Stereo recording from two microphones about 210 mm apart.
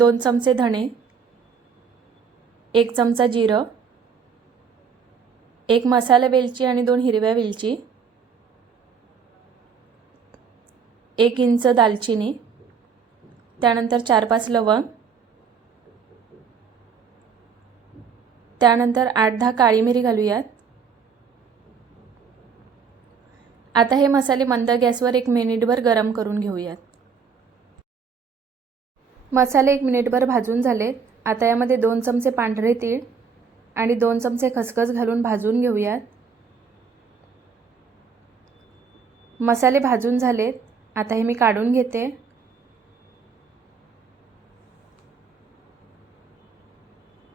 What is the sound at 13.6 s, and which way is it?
A woman's voice, 20° right (ahead or behind).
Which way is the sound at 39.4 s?
15° right (ahead or behind).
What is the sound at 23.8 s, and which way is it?
A woman's voice, 20° right (ahead or behind).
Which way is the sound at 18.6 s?
20° right (ahead or behind).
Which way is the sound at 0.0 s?
20° right (ahead or behind).